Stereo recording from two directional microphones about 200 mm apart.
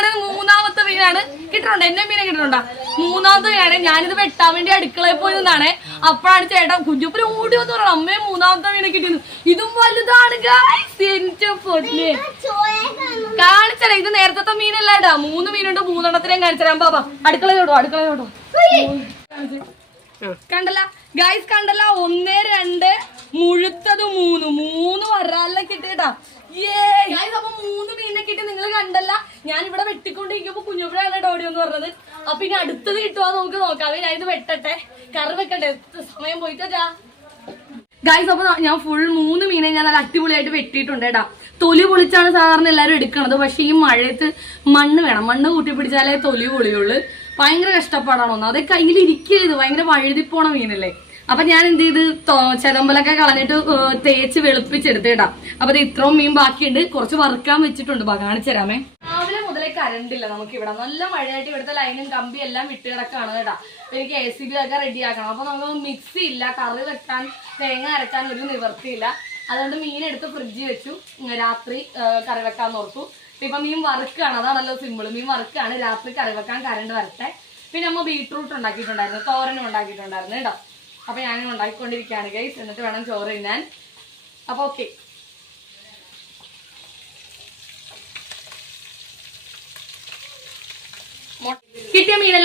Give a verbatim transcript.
മൂന്നാമത്തെ മീനാണ് കിട്ടുന്നുണ്ട്. എന്നെ മീനെ കിട്ടുന്നുണ്ടാ മൂന്നാമത്തെ മീനാണ്. ഞാനിത് വെട്ടാൻ വേണ്ടി അടുക്കളയിൽ പോയി നിന്നാണ്. അപ്പോഴാണ് ചേട്ടാ കുഞ്ഞുപ്പന് ഓടി വന്ന് പറഞ്ഞു അമ്മയെ മൂന്നാമത്തെ മീനെ കിട്ടിയിരുന്നു. ഇതും വലുതാണ് കാണിച്ചരാ. ഇത് നേരത്തെ മീനല്ലാടാ. മൂന്ന് മീനുണ്ട്. മൂന്നെണ്ണത്തിലേം കാണിച്ചരാം. ബാബാ അടുക്കളയിലോട്ടോ അടുക്കളയിലോട്ടോ കണ്ടല്ല ഗൈസ് കണ്ടല്ല. ഒന്ന് രണ്ട് മുഴുത്തത് മൂന്ന് മൂന്ന് വരാലിനെ കിട്ടിട്ടാ. അപ്പൊ മൂന്ന് മീനിനെ കിട്ടി നിങ്ങൾ കണ്ടല്ല. ഞാൻ ഇവിടെ വെട്ടിക്കൊണ്ടിരിക്കുമ്പോ കുഞ്ഞുപ്പഴാണ് ഡോഡി എന്ന് പറഞ്ഞത്. അപ്പൊ ഇനി അടുത്തത് കിട്ടുവാ നമുക്ക് നോക്കാം. ഞാനിത് വെട്ടട്ടെ, കറി വെക്കട്ടെ, സമയം പോയിട്ടാ ഗൈസ്. അപ്പൊ ഞാൻ ഫുൾ മൂന്ന് മീനെ ഞാൻ നല്ല അടിപൊളിയായിട്ട് വെട്ടിയിട്ടുണ്ട് കേട്ടാ. തൊലി പൊളിച്ചാണ് സാധാരണ എല്ലാവരും എടുക്കണത്. പക്ഷെ ഈ മഴയത്ത് മണ്ണ് വേണം, മണ്ണ് കൂട്ടി പിടിച്ചാലേ തൊലി പൊളിയുള്ളൂ. ഭയങ്കര കഷ്ടപ്പാടാണോ അത് കയ്യിൽ ഇരിക്കരുത്, ഭയങ്കര വഴുതിപ്പോണ മീനല്ലേ. അപ്പൊ ഞാൻ എന്ത് ചെയ്ത് ചെതമ്പലൊക്കെ കളഞ്ഞിട്ട് തേച്ച് വെളുപ്പിച്ചെടുത്തേടാ. അപ്പൊ ഇത്രയും മീൻ ബാക്കിയുണ്ട്, കുറച്ച് വറുക്കാൻ വെച്ചിട്ടുണ്ട്. കാണിച്ചു തരാമേ. രാവിലെ മുതലേ കറണ്ട് ഇല്ല നമുക്ക് ഇവിടെ. നല്ല മഴയായിട്ട് ഇവിടുത്തെ ലൈനും കമ്പി എല്ലാം വിട്ട് കിടക്കാണ് കേട്ടാ. എനിക്ക് എ സി ബി ഒക്കെ റെഡി ആക്കണം. അപ്പൊ നമുക്ക് മിക്സി ഇല്ല, കറി വെക്കാൻ തേങ്ങ അരക്കാൻ ഒരു നിവർത്തിയില്ല. അതുകൊണ്ട് മീൻ എടുത്ത് ഫ്രിഡ്ജിൽ വെച്ചു, രാത്രി കറി വെക്കാൻ ഓർത്തു. ഇപ്പൊ മീൻ വറുക്കാണ്, അതാണല്ലോ സിമ്പിൾ. മീൻ വറുക്കാണ്, രാത്രി കറി വെക്കാൻ കറണ്ട് വരട്ടെ. പിന്നെ അമ്മ ബീട്രൂട്ട് ഉണ്ടാക്കിയിട്ടുണ്ടായിരുന്നു, തോരനും ഉണ്ടാക്കിയിട്ടുണ്ടായിരുന്നു കേട്ടോ. അപ്പൊ ഞാനും ഉണ്ടാക്കിക്കൊണ്ടിരിക്കുകയാണ് ഗൈസ്. എന്നിട്ട് വേണം ചോറ് തിന്നാൻ. അപ്പൊ ഓക്കെ കിട്ടിയ മീനെല്ലാം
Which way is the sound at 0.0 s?
Centre (ahead or behind).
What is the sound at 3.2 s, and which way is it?
A woman's voice, centre (ahead or behind).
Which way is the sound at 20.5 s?
40° left (ahead or behind).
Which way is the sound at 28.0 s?
15° left (ahead or behind).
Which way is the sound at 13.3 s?
5° left (ahead or behind).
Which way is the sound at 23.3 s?
35° left (ahead or behind).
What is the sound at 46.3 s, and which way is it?
A woman's voice, 15° left (ahead or behind).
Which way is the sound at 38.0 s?
15° left (ahead or behind).